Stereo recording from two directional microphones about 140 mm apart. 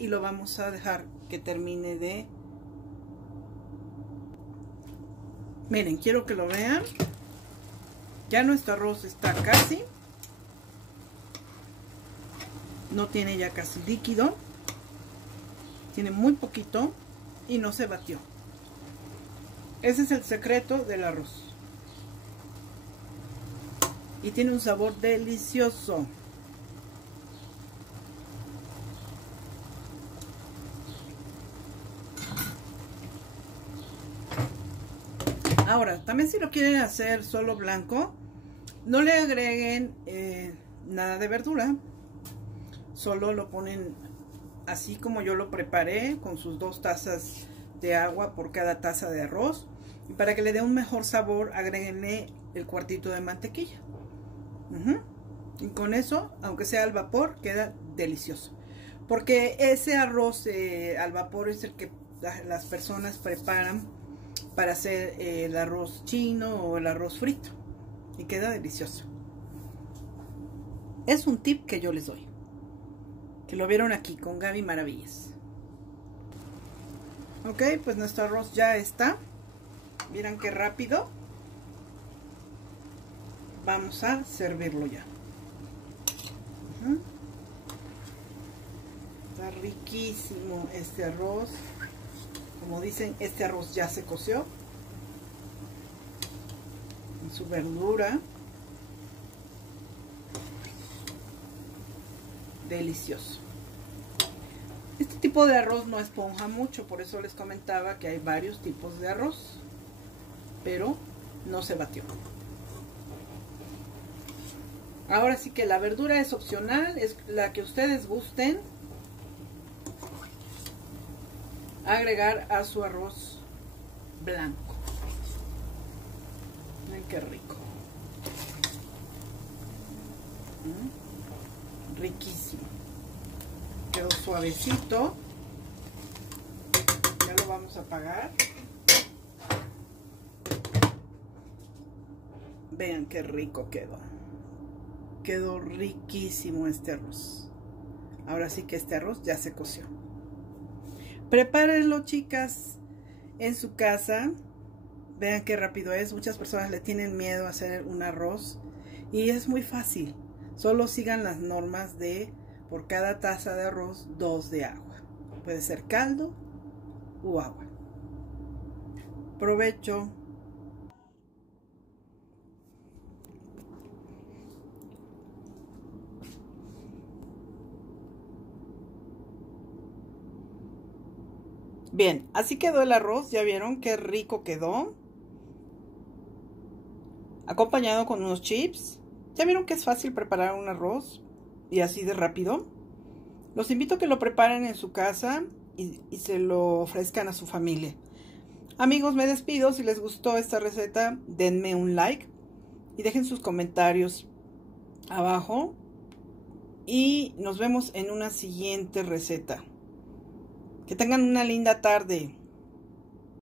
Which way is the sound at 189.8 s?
5° right (ahead or behind).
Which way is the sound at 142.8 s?
90° right.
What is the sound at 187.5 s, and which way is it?
Speech, 5° right (ahead or behind).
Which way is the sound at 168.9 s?
65° right (ahead or behind).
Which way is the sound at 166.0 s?
90° right.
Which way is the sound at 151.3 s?
60° right (ahead or behind).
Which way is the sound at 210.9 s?
10° right (ahead or behind).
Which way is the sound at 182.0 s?
5° right (ahead or behind).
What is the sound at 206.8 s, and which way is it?
A woman's voice, 10° right (ahead or behind).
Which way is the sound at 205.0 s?
10° right (ahead or behind).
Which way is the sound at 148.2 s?
90° right.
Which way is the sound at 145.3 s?
90° right.